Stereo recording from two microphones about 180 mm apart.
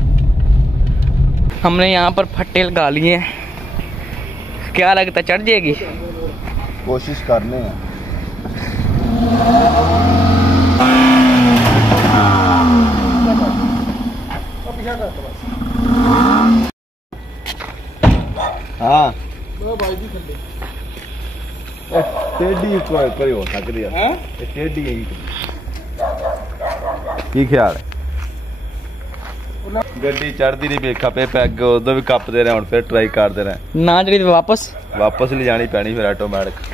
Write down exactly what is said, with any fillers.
हमने यहाँ पर फट्टे लगा लिए हैं, क्या लगता चढ़ जाएगी? कोशिश करने हैं। हाँ टेढ़ी कोई हो सकती है, टेढ़ी की ख्याल है? गड्डी चढ़ती नहीं, वेखा पे पैग उधर भी कप दे रहे हैं, फिर ट्राई करते रहे ना जी, वापस वापस ले जानी पैनी फिर ऑटोमैटिक।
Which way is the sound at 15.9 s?
30° left (ahead or behind).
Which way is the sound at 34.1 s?
45° left (ahead or behind).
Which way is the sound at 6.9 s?
20° left (ahead or behind).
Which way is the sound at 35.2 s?
10° left (ahead or behind).